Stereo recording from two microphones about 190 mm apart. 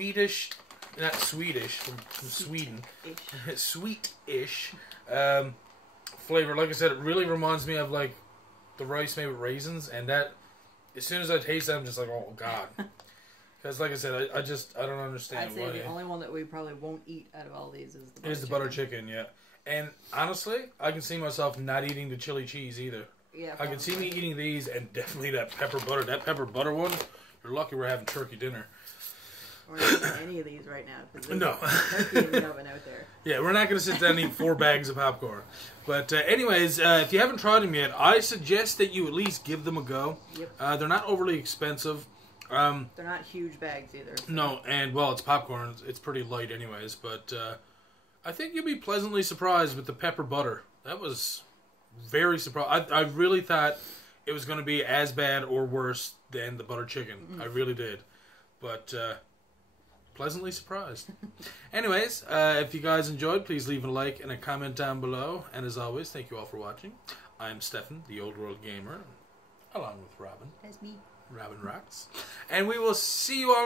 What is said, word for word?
Swedish, not Swedish, from, from Sweden. Sweet-ish um, flavor. Like I said, it really reminds me of like the rice made with raisins, and that as soon as I taste it, I'm just like, oh god. Because like I said, I, I just I don't understand. I'd say why the only one that we probably won't eat out of all these is the butter, is the butter chicken. Yeah, and honestly, I can see myself not eating the chili cheese either. Yeah, I can see me eating these and definitely that pepper butter. That pepper butter one, you're lucky we're having turkey dinner. We're not eating any of these right now. No. Turkey in the oven out there. Yeah, we're not going to sit down and eat four bags of popcorn. But uh, anyways, uh, if you haven't tried them yet, I suggest that you at least give them a go. Yep. Uh, they're not overly expensive. Um, they're not huge bags either. So. No, and well, it's popcorn. It's, it's pretty light anyways. But uh, I think you'll be pleasantly surprised with the pepper butter. That was very surprised. I, I really thought it was going to be as bad or worse than the butter chicken. Mm-hmm. I really did. But... Uh, pleasantly surprised. Anyways, uh, if you guys enjoyed, please leave a like and a comment down below. And as always, thank you all for watching. I'm Stefan, the Old World Gamer, along with Robin. That's me. Robin rocks. And we will see you all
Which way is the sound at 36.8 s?
5° left (ahead or behind).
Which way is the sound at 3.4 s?
10° left (ahead or behind).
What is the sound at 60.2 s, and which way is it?
Speech, centre (ahead or behind).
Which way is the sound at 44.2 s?
5° left (ahead or behind).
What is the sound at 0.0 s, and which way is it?
Speech, 10° left (ahead or behind).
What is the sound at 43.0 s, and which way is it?
Speech, 15° right (ahead or behind).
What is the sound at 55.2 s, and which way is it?
Speech, 5° left (ahead or behind).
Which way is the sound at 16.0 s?
15° right (ahead or behind).